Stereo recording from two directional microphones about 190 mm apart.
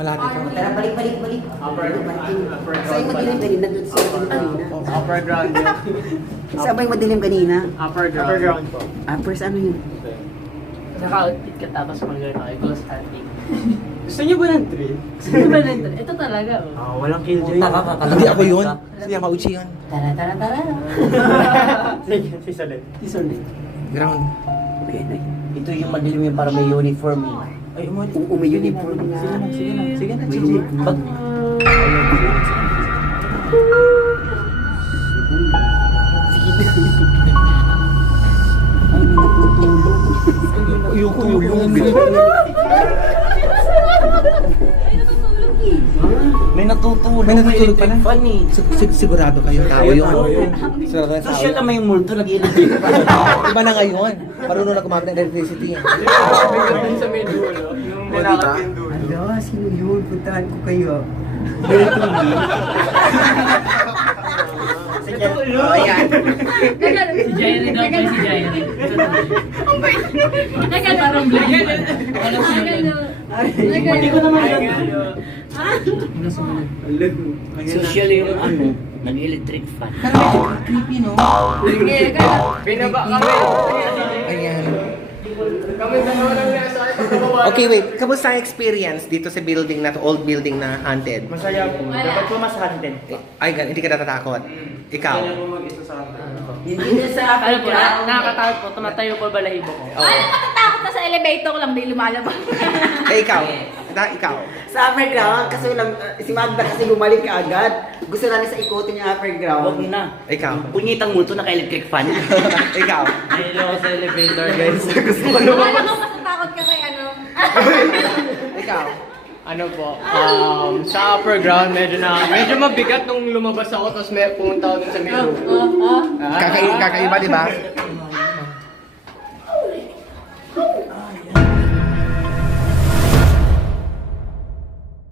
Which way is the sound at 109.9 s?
15° left (ahead or behind).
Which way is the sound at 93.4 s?
20° left (ahead or behind).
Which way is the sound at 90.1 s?
20° left (ahead or behind).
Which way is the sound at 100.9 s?
5° left (ahead or behind).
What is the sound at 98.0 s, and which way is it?
A woman's voice, 5° left (ahead or behind).